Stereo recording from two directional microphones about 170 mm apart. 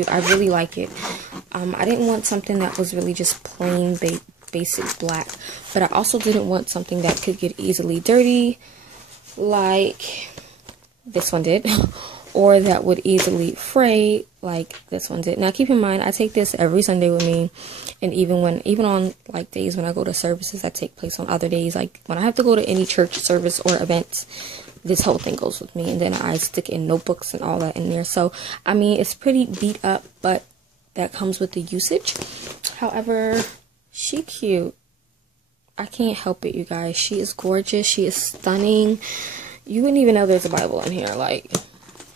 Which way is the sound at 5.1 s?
45° right (ahead or behind).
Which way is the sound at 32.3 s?
50° right (ahead or behind).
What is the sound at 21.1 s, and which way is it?
A woman's voice, 35° right (ahead or behind).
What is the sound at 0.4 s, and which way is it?
Speech, 50° right (ahead or behind).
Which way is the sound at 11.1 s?
35° right (ahead or behind).